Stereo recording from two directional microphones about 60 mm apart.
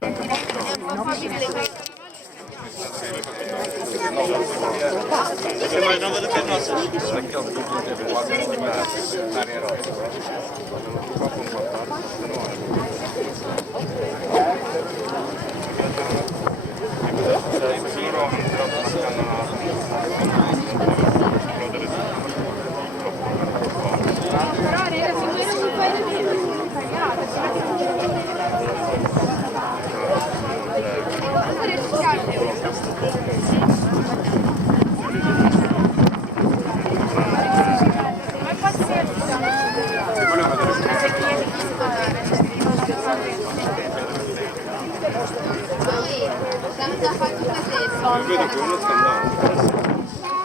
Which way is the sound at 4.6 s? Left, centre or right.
Centre.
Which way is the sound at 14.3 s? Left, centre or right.
Left.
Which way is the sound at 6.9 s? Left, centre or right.
Right.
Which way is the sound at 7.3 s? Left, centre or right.
Right.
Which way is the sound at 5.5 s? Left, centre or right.
Centre.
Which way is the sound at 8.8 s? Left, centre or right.
Right.